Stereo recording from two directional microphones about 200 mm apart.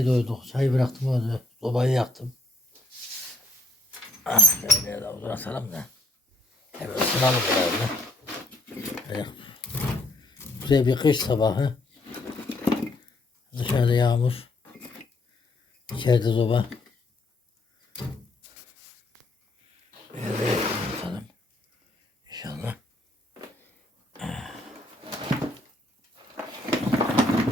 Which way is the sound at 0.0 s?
Centre (ahead or behind).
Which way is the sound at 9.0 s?
25° left (ahead or behind).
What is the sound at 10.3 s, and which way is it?
Speech, 20° left (ahead or behind).